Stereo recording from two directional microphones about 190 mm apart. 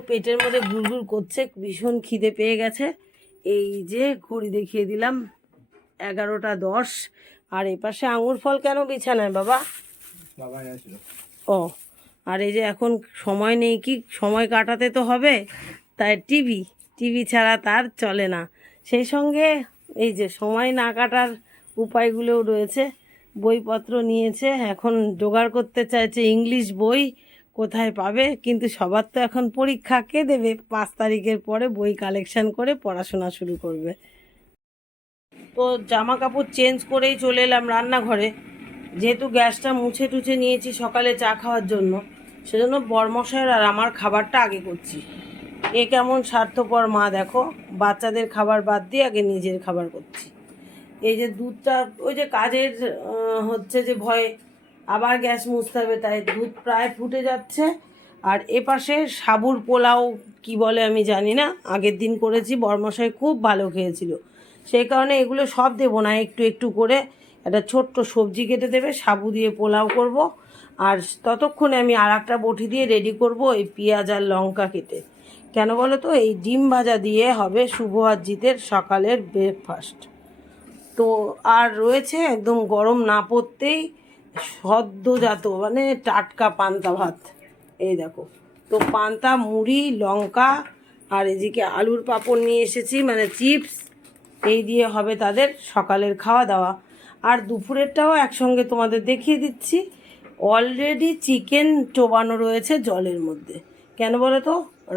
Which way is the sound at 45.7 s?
5° left (ahead or behind).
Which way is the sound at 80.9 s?
10° right (ahead or behind).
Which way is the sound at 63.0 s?
Centre (ahead or behind).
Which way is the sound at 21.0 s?
10° left (ahead or behind).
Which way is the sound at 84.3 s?
5° left (ahead or behind).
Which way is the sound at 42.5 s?
5° left (ahead or behind).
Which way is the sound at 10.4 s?
50° right (ahead or behind).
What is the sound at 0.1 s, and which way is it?
A woman's voice, 5° left (ahead or behind).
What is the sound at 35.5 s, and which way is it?
Speech, centre (ahead or behind).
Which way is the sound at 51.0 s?
10° left (ahead or behind).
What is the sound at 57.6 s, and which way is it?
Speech, 20° right (ahead or behind).